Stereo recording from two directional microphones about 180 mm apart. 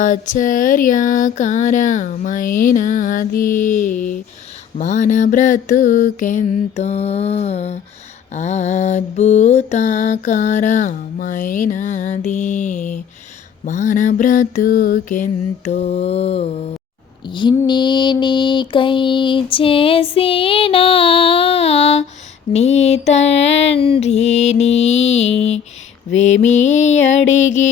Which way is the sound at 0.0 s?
45° left (ahead or behind).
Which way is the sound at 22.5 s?
35° left (ahead or behind).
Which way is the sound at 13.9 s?
45° left (ahead or behind).